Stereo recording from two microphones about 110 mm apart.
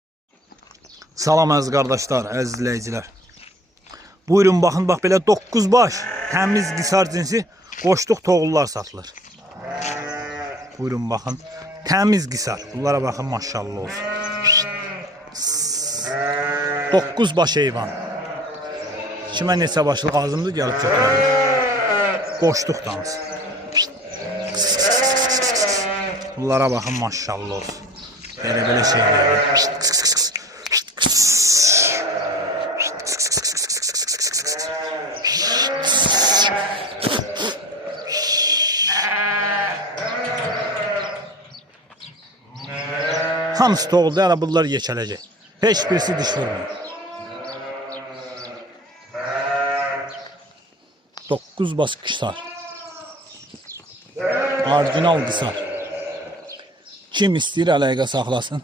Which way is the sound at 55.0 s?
45° right (ahead or behind).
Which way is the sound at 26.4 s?
25° right (ahead or behind).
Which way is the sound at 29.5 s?
35° right (ahead or behind).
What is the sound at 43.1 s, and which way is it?
A man's voice, 35° right (ahead or behind).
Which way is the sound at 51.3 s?
45° right (ahead or behind).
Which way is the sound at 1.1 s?
30° right (ahead or behind).